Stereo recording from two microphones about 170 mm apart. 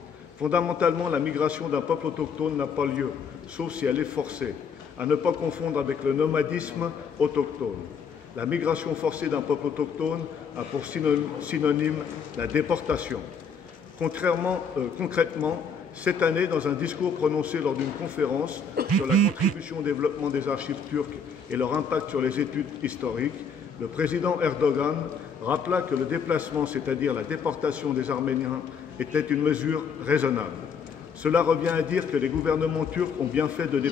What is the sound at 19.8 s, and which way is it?
A man's voice, 10° right (ahead or behind).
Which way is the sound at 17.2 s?
5° right (ahead or behind).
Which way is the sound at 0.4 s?
5° right (ahead or behind).